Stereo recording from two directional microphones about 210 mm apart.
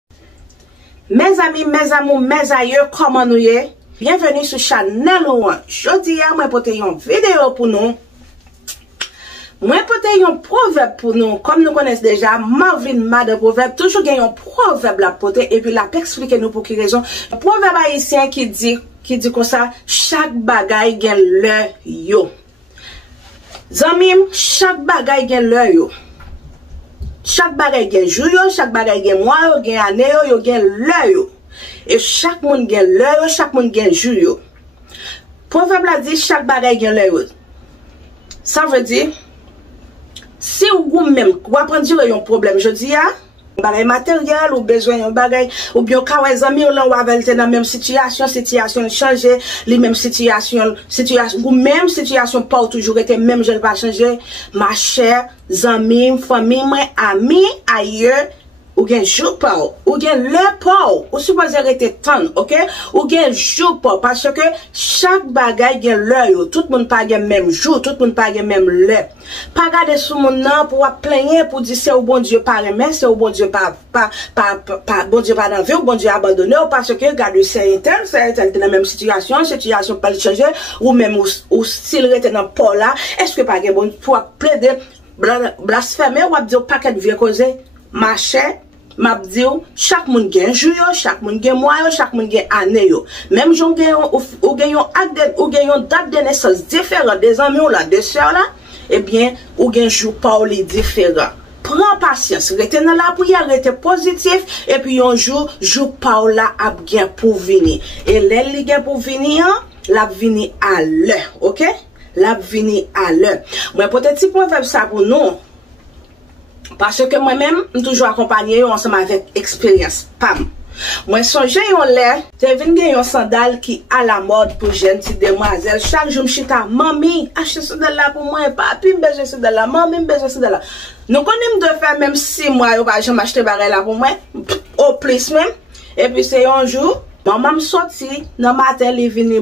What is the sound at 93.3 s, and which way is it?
Speech, 5° right (ahead or behind).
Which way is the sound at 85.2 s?
Centre (ahead or behind).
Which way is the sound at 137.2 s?
5° right (ahead or behind).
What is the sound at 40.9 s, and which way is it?
A woman's voice, 5° right (ahead or behind).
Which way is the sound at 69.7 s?
Centre (ahead or behind).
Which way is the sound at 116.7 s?
5° right (ahead or behind).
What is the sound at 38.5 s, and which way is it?
A woman's voice, 5° right (ahead or behind).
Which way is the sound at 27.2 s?
5° right (ahead or behind).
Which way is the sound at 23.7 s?
Centre (ahead or behind).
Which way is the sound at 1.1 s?
5° right (ahead or behind).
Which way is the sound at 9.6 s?
5° right (ahead or behind).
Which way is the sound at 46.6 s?
Centre (ahead or behind).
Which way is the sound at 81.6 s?
Centre (ahead or behind).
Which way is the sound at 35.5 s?
5° right (ahead or behind).